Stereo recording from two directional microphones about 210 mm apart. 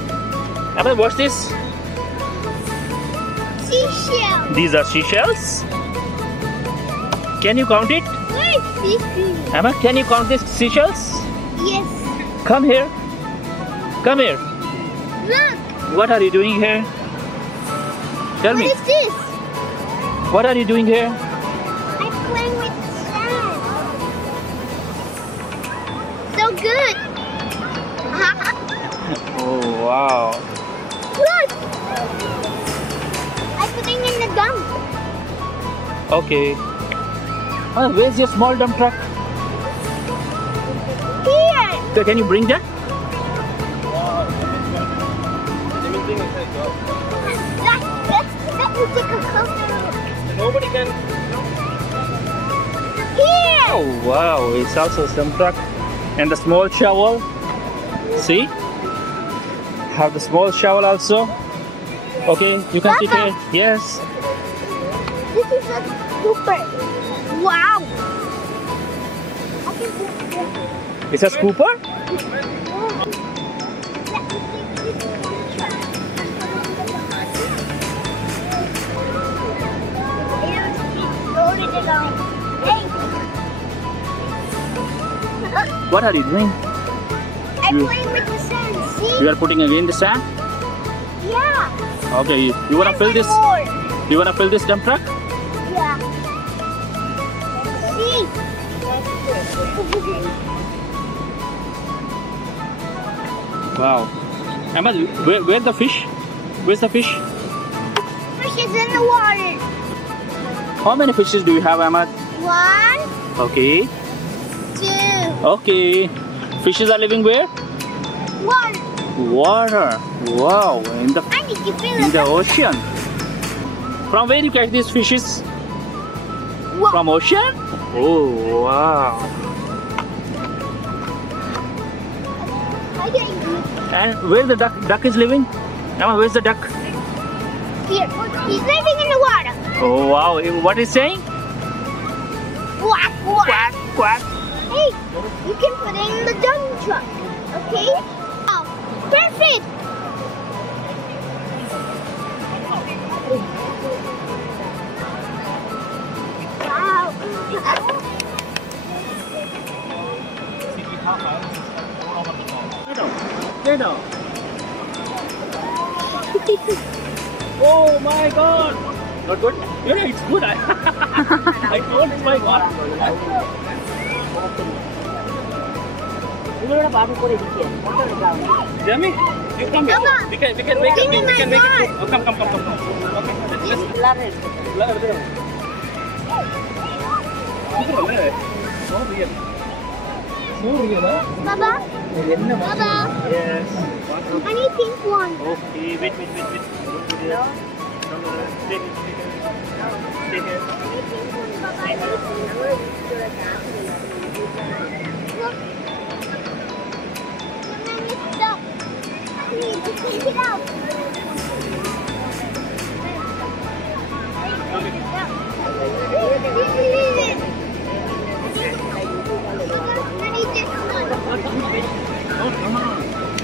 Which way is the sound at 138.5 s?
Centre (ahead or behind).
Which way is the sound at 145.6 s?
15° right (ahead or behind).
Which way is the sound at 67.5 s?
Centre (ahead or behind).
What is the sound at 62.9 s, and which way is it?
Speech, centre (ahead or behind).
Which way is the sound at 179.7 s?
55° right (ahead or behind).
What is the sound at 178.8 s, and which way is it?
Speech, 45° right (ahead or behind).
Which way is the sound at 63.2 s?
20° right (ahead or behind).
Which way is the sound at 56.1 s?
5° right (ahead or behind).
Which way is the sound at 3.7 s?
35° right (ahead or behind).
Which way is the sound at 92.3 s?
20° right (ahead or behind).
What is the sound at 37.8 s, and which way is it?
Speech, 15° right (ahead or behind).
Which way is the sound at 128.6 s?
15° right (ahead or behind).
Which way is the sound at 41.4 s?
10° right (ahead or behind).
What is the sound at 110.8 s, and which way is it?
Speech, 20° right (ahead or behind).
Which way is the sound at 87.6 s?
10° right (ahead or behind).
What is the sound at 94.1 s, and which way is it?
Speech, 25° right (ahead or behind).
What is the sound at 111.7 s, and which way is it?
Speech, 15° right (ahead or behind).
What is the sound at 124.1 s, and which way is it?
Speech, 20° right (ahead or behind).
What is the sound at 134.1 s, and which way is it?
Speech, 20° right (ahead or behind).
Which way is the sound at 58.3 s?
25° right (ahead or behind).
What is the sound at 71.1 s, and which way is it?
Speech, 15° right (ahead or behind).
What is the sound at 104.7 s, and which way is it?
Speech, 35° right (ahead or behind).